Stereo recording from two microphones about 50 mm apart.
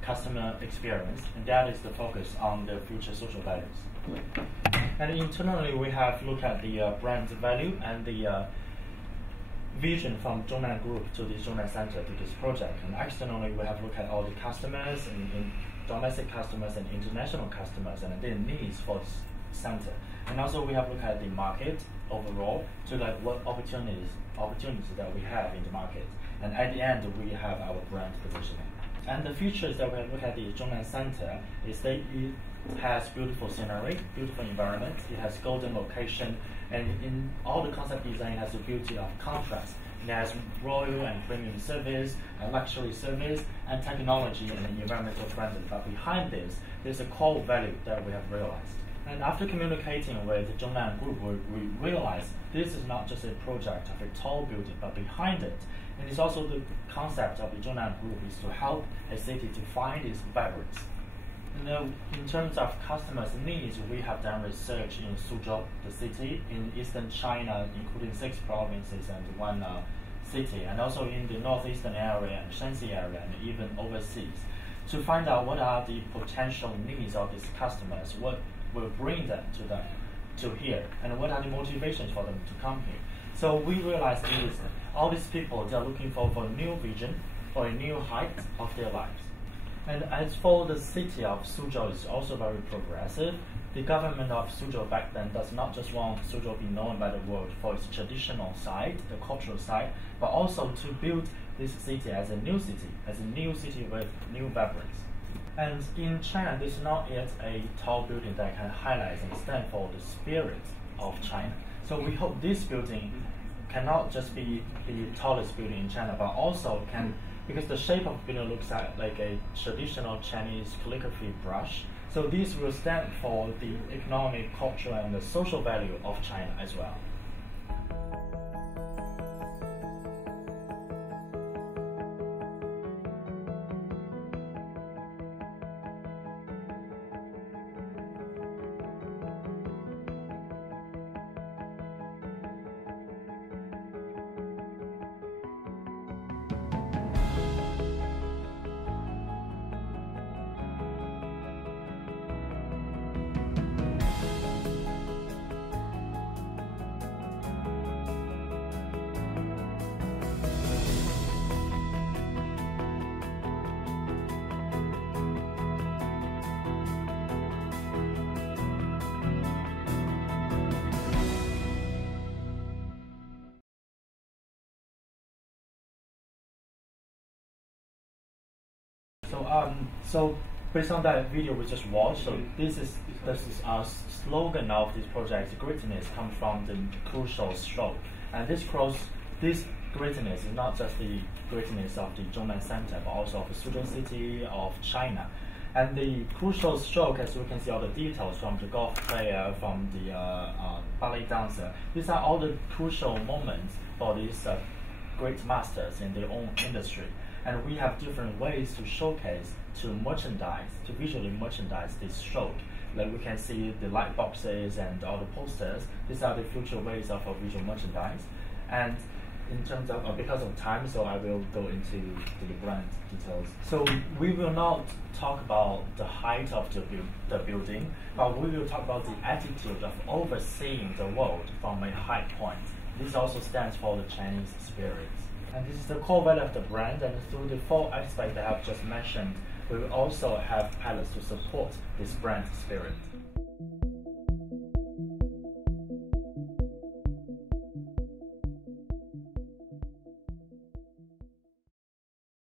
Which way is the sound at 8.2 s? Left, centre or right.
Centre.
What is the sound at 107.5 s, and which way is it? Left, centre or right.
Speech, left.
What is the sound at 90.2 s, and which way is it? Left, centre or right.
Speech, left.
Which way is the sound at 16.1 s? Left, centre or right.
Left.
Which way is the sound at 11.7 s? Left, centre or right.
Left.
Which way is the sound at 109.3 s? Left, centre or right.
Left.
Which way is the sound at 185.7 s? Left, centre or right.
Centre.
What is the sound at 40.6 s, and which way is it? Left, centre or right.
Speech, left.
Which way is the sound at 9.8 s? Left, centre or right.
Left.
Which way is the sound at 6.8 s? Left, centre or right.
Centre.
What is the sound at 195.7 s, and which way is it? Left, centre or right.
Speech, centre.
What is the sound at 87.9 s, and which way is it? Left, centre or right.
A man's voice, left.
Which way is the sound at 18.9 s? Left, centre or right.
Left.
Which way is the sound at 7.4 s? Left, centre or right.
Left.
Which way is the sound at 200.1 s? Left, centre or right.
Left.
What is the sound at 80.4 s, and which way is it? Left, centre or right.
Speech, centre.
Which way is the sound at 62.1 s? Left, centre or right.
Left.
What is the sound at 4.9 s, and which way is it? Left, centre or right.
Speech, left.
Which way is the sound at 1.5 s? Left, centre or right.
Left.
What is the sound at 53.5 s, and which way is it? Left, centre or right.
Speech, left.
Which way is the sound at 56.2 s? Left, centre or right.
Left.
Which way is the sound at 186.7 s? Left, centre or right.
Left.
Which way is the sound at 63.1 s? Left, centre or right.
Left.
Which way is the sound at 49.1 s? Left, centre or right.
Left.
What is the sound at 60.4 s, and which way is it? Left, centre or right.
A man's voice, left.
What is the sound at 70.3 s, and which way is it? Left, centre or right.
A man's voice, left.